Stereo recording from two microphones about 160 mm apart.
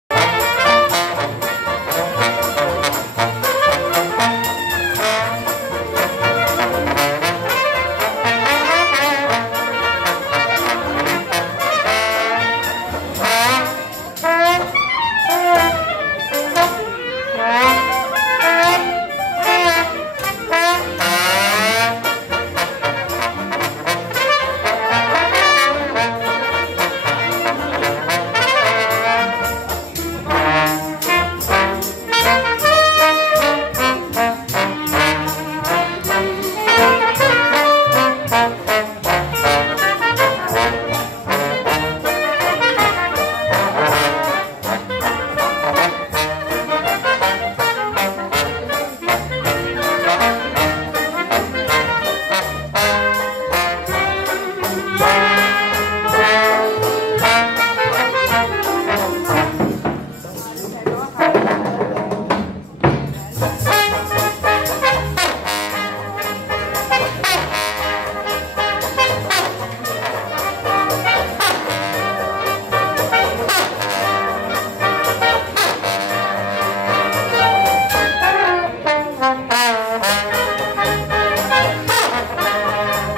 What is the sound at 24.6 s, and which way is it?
Brass instrument, centre (ahead or behind).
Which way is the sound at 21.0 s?
Centre (ahead or behind).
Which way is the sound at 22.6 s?
Centre (ahead or behind).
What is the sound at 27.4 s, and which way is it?
Brass instrument, centre (ahead or behind).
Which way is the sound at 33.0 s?
Centre (ahead or behind).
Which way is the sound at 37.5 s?
Centre (ahead or behind).